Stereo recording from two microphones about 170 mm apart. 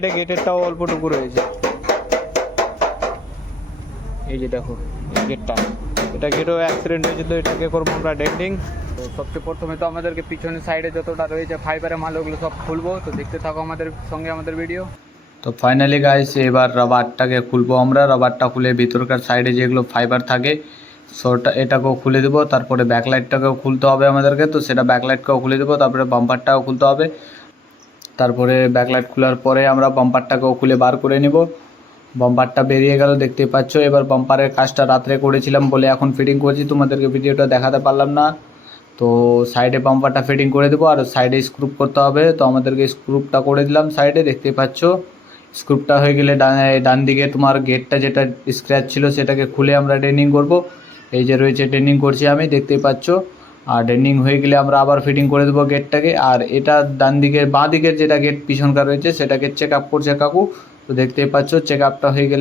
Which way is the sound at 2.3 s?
40° left (ahead or behind).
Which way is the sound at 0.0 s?
20° left (ahead or behind).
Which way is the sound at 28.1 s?
15° left (ahead or behind).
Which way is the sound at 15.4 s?
10° left (ahead or behind).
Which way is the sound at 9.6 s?
15° right (ahead or behind).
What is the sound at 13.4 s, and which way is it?
Speech, 5° right (ahead or behind).